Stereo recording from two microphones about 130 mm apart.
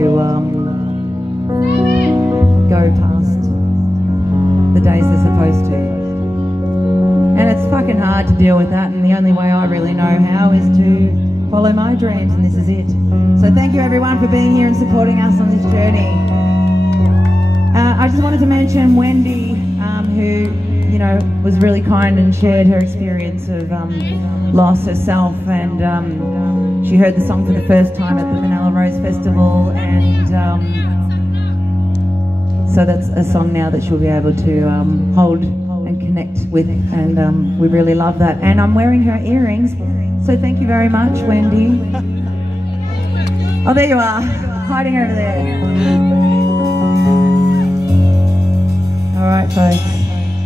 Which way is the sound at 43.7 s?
20° right (ahead or behind).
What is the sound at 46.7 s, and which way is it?
Music, 25° right (ahead or behind).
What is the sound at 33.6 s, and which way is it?
A man's voice, 20° right (ahead or behind).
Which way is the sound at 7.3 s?
20° right (ahead or behind).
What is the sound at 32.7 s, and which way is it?
Speech, 20° right (ahead or behind).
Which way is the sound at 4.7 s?
20° right (ahead or behind).